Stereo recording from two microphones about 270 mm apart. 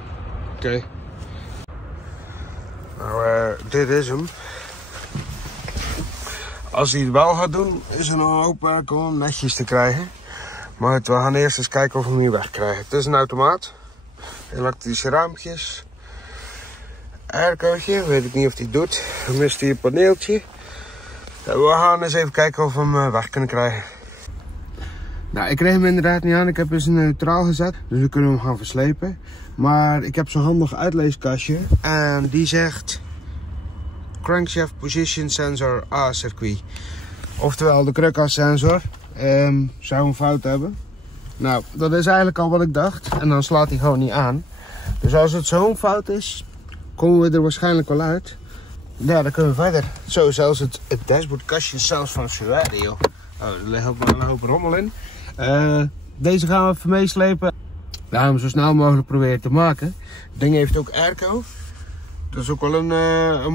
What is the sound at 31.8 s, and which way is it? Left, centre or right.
Speech, centre.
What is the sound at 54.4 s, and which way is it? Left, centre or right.
Speech, left.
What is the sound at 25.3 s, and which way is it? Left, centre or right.
A man's voice, centre.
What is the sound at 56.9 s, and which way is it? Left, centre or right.
A man's voice, centre.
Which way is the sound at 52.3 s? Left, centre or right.
Centre.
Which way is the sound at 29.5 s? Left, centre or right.
Centre.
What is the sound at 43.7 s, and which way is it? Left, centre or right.
A man's voice, centre.